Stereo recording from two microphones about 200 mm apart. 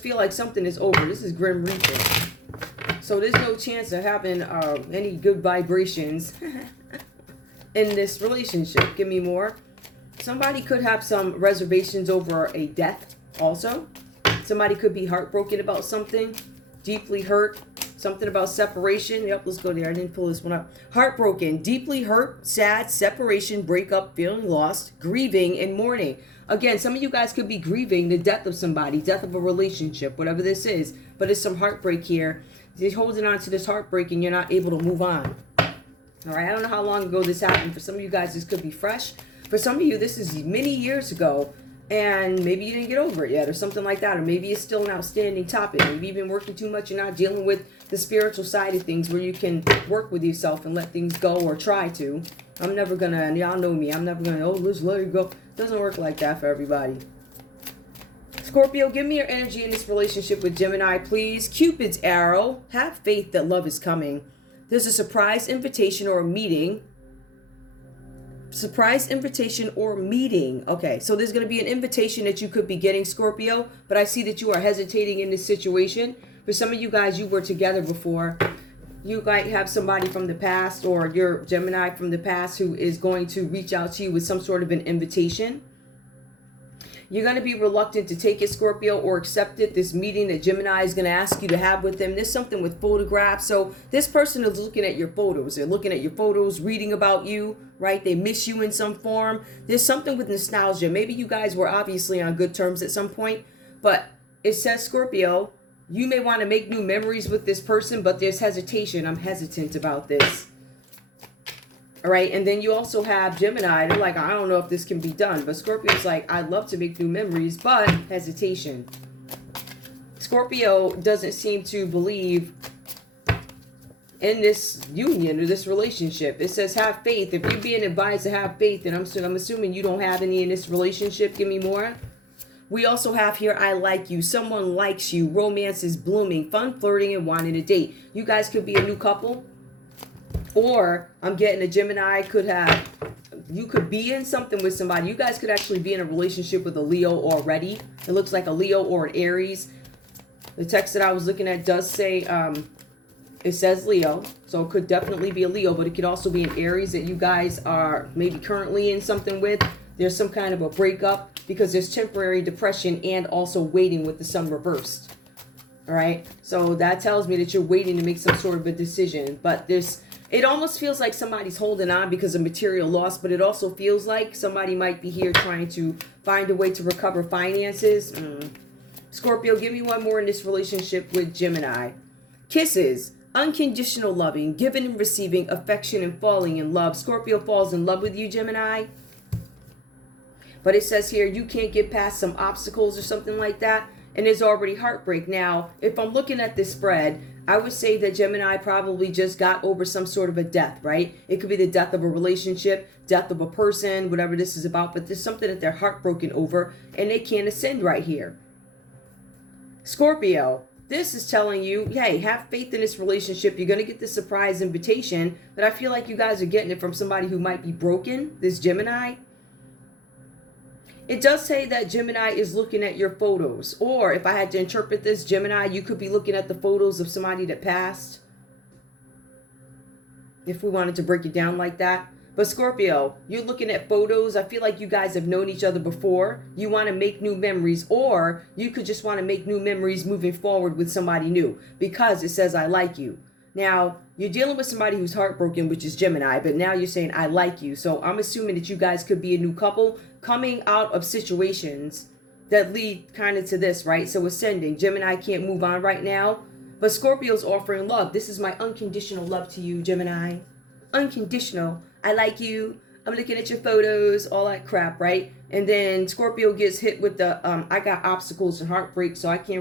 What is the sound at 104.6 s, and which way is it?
Speech, 55° left (ahead or behind).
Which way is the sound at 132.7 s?
55° left (ahead or behind).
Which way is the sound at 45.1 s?
55° left (ahead or behind).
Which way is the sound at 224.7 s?
55° left (ahead or behind).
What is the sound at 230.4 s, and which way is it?
Speech, 55° left (ahead or behind).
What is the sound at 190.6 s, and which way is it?
A woman's voice, 55° left (ahead or behind).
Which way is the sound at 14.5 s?
55° left (ahead or behind).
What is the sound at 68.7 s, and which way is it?
A woman's voice, 50° left (ahead or behind).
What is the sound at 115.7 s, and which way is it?
Speech, 55° left (ahead or behind).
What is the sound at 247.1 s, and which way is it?
Speech, 55° left (ahead or behind).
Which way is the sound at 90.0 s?
55° left (ahead or behind).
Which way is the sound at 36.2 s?
55° left (ahead or behind).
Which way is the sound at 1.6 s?
30° left (ahead or behind).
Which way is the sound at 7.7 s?
55° left (ahead or behind).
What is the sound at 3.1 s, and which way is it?
Speech, 55° left (ahead or behind).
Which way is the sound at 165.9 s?
55° left (ahead or behind).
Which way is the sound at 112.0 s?
55° left (ahead or behind).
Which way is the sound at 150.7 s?
60° left (ahead or behind).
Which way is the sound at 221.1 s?
55° left (ahead or behind).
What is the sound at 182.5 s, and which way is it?
A woman's voice, 45° left (ahead or behind).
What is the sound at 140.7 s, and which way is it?
Speech, 55° left (ahead or behind).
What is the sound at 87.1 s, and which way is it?
A woman's voice, 55° left (ahead or behind).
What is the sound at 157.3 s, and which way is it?
Speech, 55° left (ahead or behind).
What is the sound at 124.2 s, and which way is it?
Speech, 55° left (ahead or behind).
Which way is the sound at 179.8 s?
50° left (ahead or behind).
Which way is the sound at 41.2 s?
55° left (ahead or behind).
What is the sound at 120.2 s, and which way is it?
Speech, 55° left (ahead or behind).